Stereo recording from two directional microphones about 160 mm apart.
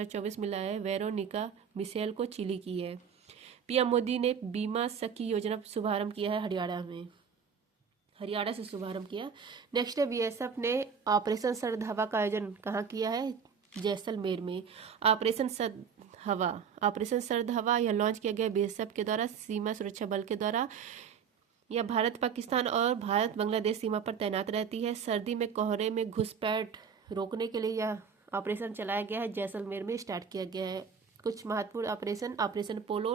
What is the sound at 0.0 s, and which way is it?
Speech, 45° right (ahead or behind).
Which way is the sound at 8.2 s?
35° right (ahead or behind).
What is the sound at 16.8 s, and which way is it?
Speech, 45° right (ahead or behind).